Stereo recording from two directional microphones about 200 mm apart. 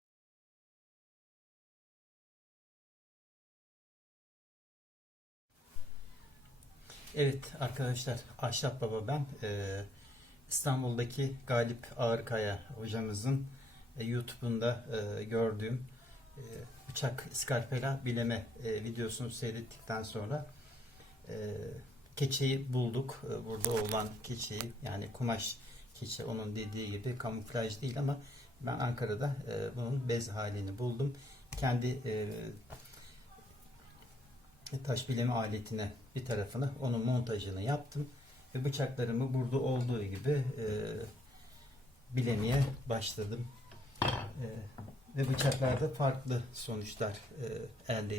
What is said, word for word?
Evet arkadaşlar, Ahşap Baba ben. Ee, İstanbul'daki Galip Ağırkaya hocamızın e, YouTube'unda e, gördüğüm e, bıçak iskarpela bileme e, videosunu seyrettikten sonra e, keçeyi bulduk. E, burada olan keçeyi, yani kumaş keçe, onun dediği gibi kamuflaj değil ama ben Ankara'da e, bunun bez halini buldum. Kendi e, taş bileme aletine bir tarafını, onun montajını yaptım ve bıçaklarımı burada olduğu gibi e, bilemeye başladım e, ve bıçaklarda farklı sonuçlar e, elde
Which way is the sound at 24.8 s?
15° right (ahead or behind).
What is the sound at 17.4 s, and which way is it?
Speech, 15° right (ahead or behind).